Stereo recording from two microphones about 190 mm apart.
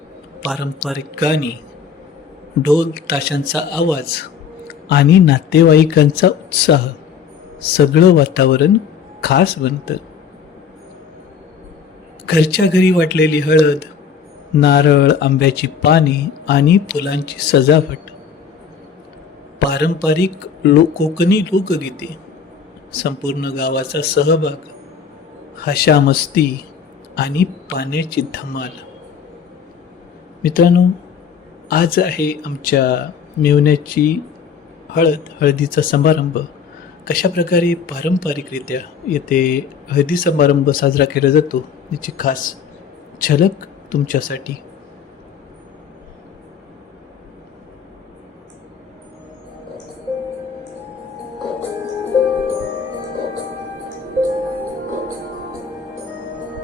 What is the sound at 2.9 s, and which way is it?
Speech, 60° left (ahead or behind).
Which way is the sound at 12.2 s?
60° left (ahead or behind).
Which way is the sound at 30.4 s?
50° left (ahead or behind).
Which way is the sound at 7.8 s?
55° left (ahead or behind).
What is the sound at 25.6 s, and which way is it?
Speech, 55° left (ahead or behind).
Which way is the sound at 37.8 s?
50° left (ahead or behind).